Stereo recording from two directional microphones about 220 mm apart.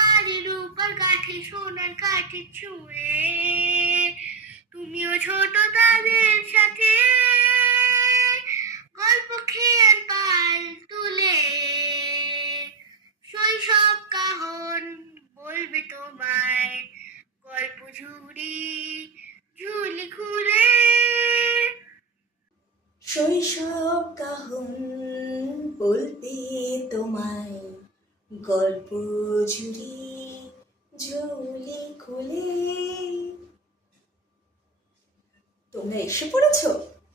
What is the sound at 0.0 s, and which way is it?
Child singing, 20° right (ahead or behind).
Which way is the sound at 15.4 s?
10° right (ahead or behind).